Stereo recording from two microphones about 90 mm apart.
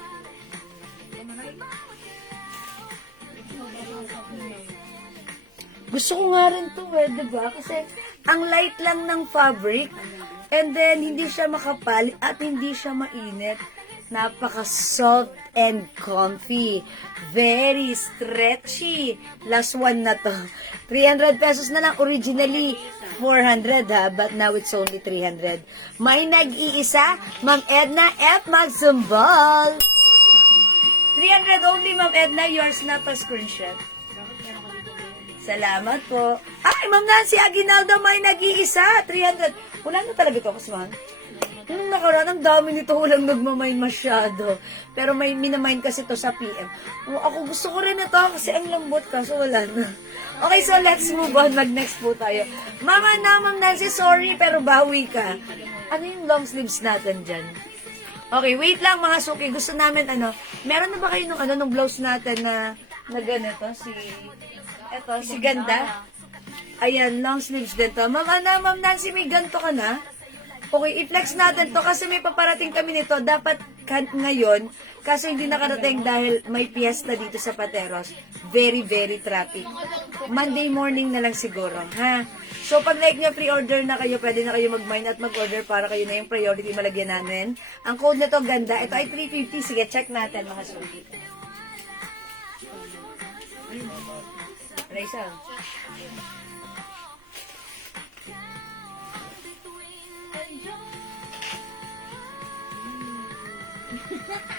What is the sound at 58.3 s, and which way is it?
Speech, 15° right (ahead or behind).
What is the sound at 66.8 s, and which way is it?
A woman's voice, 25° right (ahead or behind).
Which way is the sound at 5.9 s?
50° right (ahead or behind).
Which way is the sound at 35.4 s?
20° right (ahead or behind).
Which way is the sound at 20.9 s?
40° right (ahead or behind).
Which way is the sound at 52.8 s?
25° right (ahead or behind).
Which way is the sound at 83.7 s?
30° right (ahead or behind).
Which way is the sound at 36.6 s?
30° right (ahead or behind).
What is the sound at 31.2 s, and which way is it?
Speech, 25° right (ahead or behind).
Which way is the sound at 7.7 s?
35° right (ahead or behind).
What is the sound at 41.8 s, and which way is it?
Speech, 35° right (ahead or behind).